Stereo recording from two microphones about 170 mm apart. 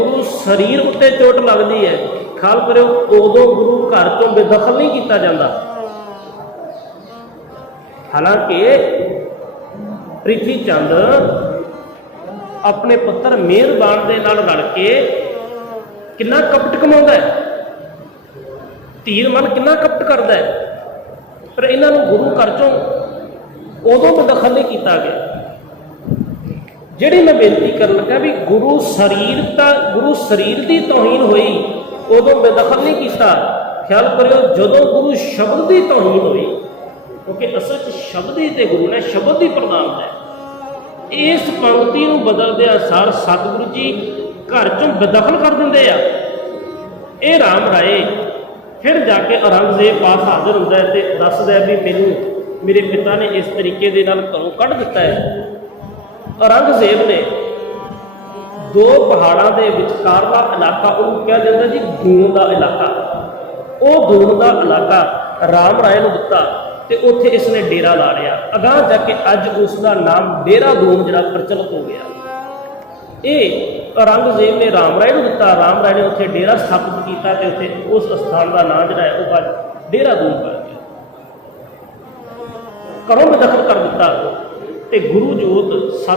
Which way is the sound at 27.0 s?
65° left (ahead or behind).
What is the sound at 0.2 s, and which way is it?
Mantra, 65° left (ahead or behind).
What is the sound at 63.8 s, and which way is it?
A man's voice, 65° left (ahead or behind).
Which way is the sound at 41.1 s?
55° left (ahead or behind).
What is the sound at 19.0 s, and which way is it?
A man's voice, 60° left (ahead or behind).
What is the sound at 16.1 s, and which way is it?
A man's voice, 60° left (ahead or behind).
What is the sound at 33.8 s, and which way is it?
A man's voice, 65° left (ahead or behind).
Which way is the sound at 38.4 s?
55° left (ahead or behind).